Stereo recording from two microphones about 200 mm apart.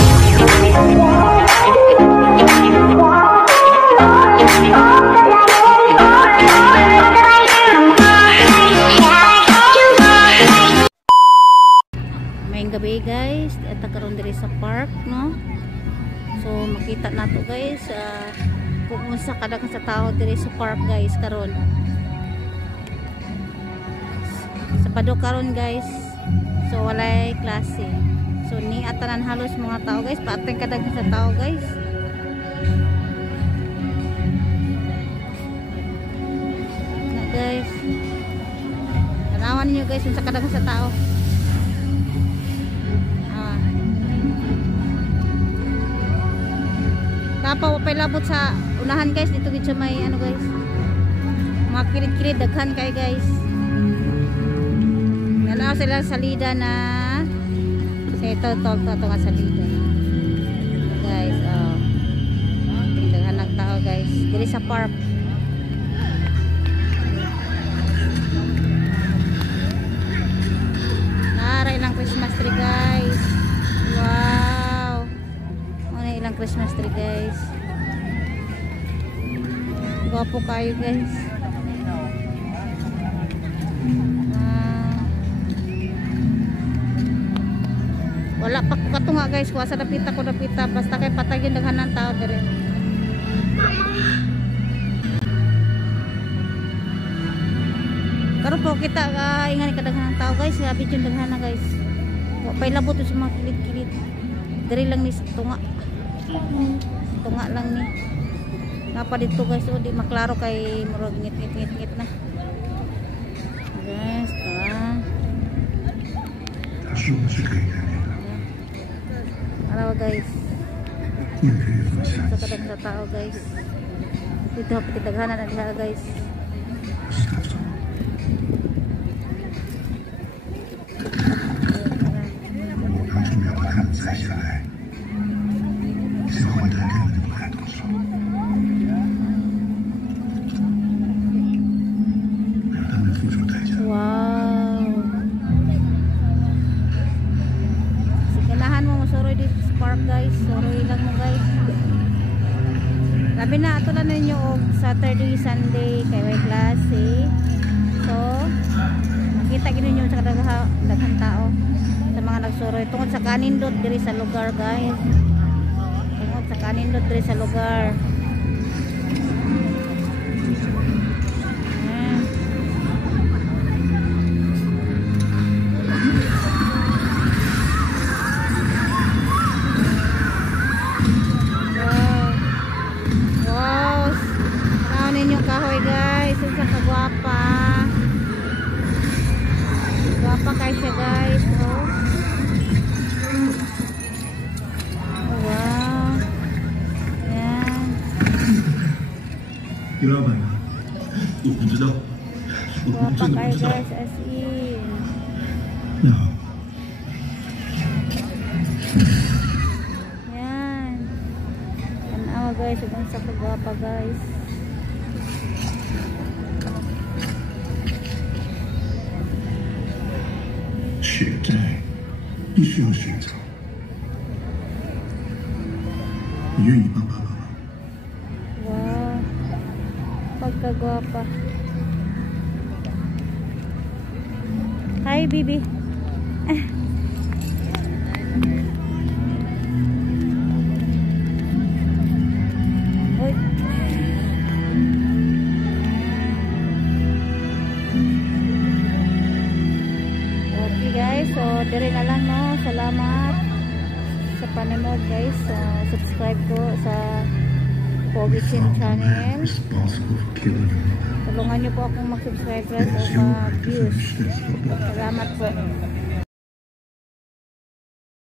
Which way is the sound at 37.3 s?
Centre (ahead or behind).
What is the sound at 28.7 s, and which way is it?
Speech, centre (ahead or behind).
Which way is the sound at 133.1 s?
60° right (ahead or behind).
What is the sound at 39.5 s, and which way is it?
Speech, centre (ahead or behind).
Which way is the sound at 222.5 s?
30° right (ahead or behind).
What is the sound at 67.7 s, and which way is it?
Music, 55° left (ahead or behind).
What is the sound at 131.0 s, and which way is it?
Clip-clop, 60° right (ahead or behind).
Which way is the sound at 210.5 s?
5° left (ahead or behind).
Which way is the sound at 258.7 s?
5° left (ahead or behind).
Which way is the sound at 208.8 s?
50° right (ahead or behind).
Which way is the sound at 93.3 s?
35° left (ahead or behind).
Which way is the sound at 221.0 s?
35° right (ahead or behind).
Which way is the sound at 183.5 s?
5° left (ahead or behind).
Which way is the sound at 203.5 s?
35° right (ahead or behind).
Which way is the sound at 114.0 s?
Centre (ahead or behind).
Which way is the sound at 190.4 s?
5° left (ahead or behind).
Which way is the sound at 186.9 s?
5° left (ahead or behind).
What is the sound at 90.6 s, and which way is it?
Speech, centre (ahead or behind).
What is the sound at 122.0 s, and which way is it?
Speech, 60° right (ahead or behind).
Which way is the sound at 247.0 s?
35° left (ahead or behind).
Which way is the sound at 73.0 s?
55° left (ahead or behind).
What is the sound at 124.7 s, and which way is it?
Speech, 5° left (ahead or behind).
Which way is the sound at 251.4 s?
5° left (ahead or behind).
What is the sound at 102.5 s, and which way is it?
Speech, centre (ahead or behind).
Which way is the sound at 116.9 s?
60° right (ahead or behind).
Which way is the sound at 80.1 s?
Centre (ahead or behind).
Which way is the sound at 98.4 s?
Centre (ahead or behind).